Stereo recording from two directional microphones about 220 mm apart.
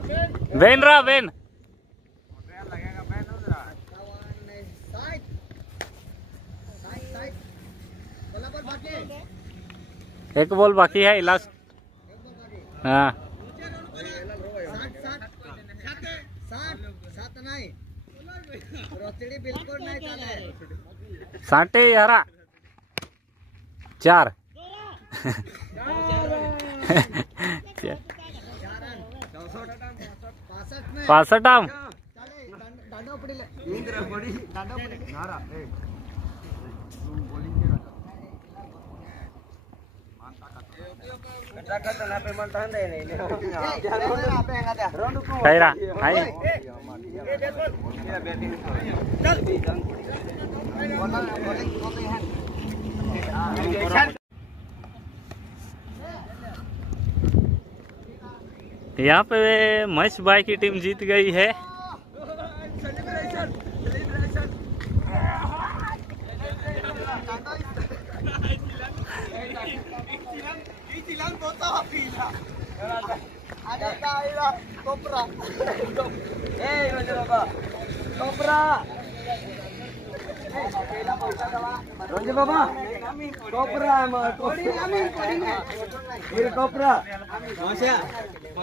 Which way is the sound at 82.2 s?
10° right (ahead or behind).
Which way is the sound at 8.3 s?
45° left (ahead or behind).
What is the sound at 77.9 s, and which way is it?
Boat, 50° right (ahead or behind).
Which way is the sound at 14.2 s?
40° left (ahead or behind).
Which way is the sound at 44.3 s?
Centre (ahead or behind).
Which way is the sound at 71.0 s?
15° right (ahead or behind).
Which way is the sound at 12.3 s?
40° left (ahead or behind).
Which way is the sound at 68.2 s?
25° right (ahead or behind).